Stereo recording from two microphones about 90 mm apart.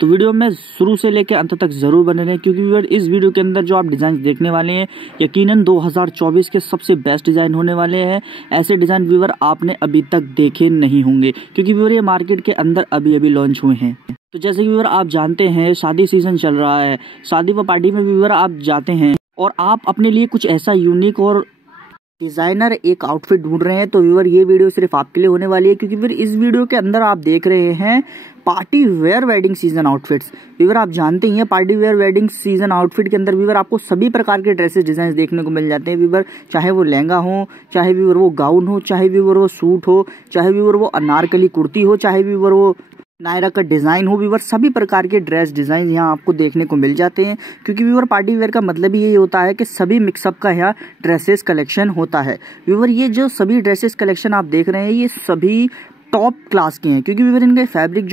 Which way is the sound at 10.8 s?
90° right.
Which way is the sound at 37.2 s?
20° right (ahead or behind).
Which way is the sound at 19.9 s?
70° right (ahead or behind).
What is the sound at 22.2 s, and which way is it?
Speech, 45° right (ahead or behind).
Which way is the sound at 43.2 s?
40° right (ahead or behind).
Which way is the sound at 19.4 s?
90° right.